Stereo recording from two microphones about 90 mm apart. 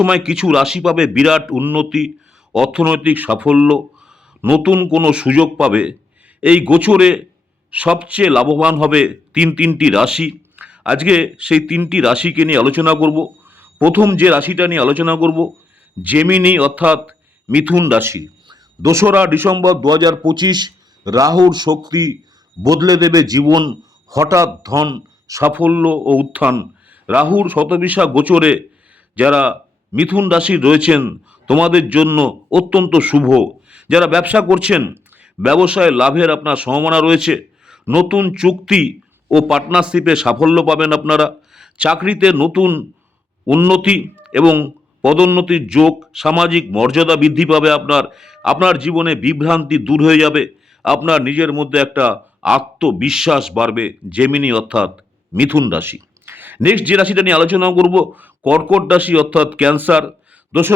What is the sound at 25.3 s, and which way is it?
A man's voice, 25° right (ahead or behind).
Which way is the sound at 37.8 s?
20° right (ahead or behind).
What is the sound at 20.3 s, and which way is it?
A man's voice, 55° right (ahead or behind).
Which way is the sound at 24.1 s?
35° right (ahead or behind).